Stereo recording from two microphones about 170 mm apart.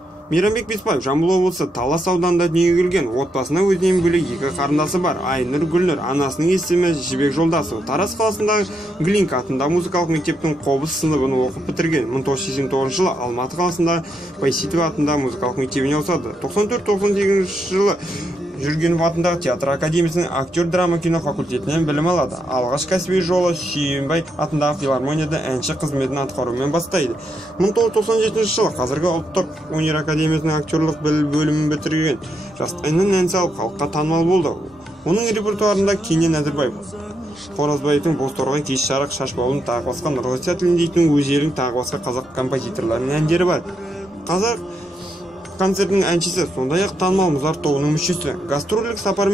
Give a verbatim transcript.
Мейрамбек Беспаев Жамбыл облысы Талас ауданында дүниеге келген. Отбасына өзінен бөлек екі қарындасы бар. Айнұр Гүлнұр, анасының есімі Жібек Жолдасова. Тараз қаласындағы Глинка атындағы музыкалық мектептің қобыз сыныбын оқып бітірген. мың тоғыз жүз сексен тоғызыншы жылы Алматы қаласындағы Байсейітова атындағы музыкалық мектебіне ауысады. тоқсан төрт тоқсан сегізінші жылы Жүргенов атындағы театр академиясының актер драма кино факультетінен білім алады. Алғаш кәсіби жолы Сүйінбай атындағы филармонияда әнші қызметін атқарумен бастайды. мың тоғыз жүз тоқсан жетінші жылы қазіргі ұлттық өнер академиясының актерлік бөлімін бітірген. Жастайынан ән салып халыққа танымал болды. Оның репертуарында Кенен Әдірбаев, Қоразбаевтың Бозторғай, Кеш Жарық, Шашбауын тағы басқа, Нұрғызия тіліндейтін өз елің тағы басқа қазақ композиторларының әндері бар. Қазақ концертінің әншісі, сондай-ақ танымал Мұзарт тобының мүшесі. Гастрольдік сапар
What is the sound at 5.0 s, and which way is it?
Speech, 50° left (ahead or behind).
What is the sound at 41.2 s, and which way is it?
Speech, 40° left (ahead or behind).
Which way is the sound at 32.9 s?
Centre (ahead or behind).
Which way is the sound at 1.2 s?
Centre (ahead or behind).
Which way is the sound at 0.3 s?
50° left (ahead or behind).